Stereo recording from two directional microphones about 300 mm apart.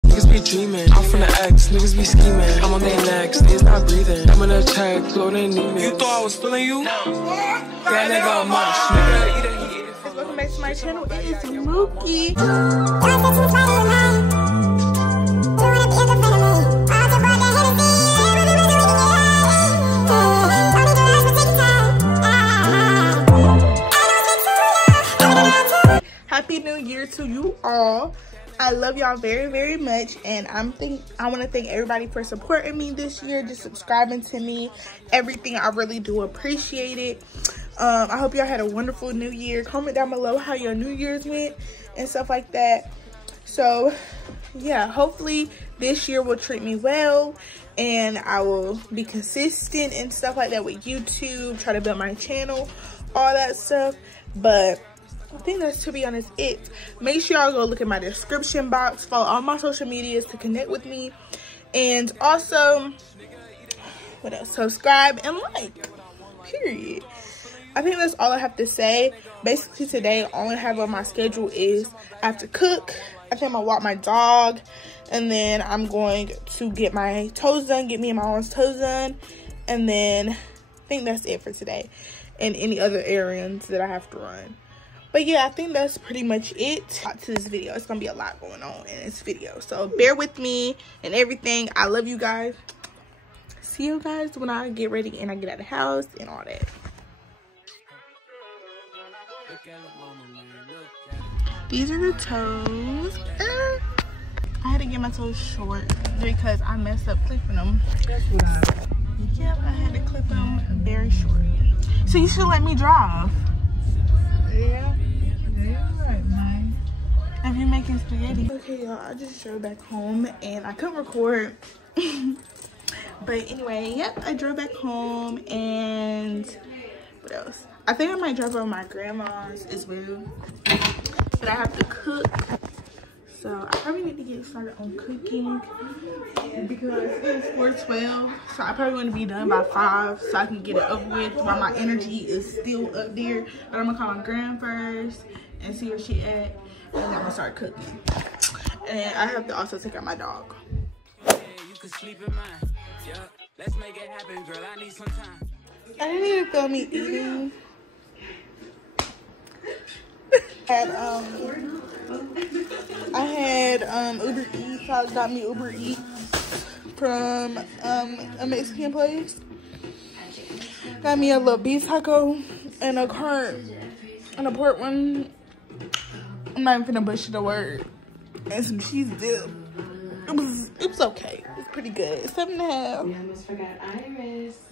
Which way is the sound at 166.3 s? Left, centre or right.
Centre.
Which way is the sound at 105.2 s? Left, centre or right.
Centre.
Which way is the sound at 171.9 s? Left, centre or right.
Centre.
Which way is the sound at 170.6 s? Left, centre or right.
Centre.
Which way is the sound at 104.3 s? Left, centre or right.
Centre.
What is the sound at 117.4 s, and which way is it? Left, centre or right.
A woman's voice, centre.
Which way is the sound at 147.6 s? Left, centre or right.
Centre.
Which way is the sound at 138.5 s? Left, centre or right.
Centre.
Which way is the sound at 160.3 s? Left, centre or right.
Centre.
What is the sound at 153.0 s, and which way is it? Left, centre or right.
A woman's voice, centre.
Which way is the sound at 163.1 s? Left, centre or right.
Centre.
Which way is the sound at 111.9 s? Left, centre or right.
Centre.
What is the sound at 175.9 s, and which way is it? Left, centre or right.
Music, centre.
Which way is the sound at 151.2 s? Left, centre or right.
Centre.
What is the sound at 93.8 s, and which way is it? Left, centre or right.
Speech, centre.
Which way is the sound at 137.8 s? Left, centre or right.
Centre.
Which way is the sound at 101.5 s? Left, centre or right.
Centre.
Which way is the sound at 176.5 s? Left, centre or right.
Centre.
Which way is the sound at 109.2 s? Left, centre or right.
Centre.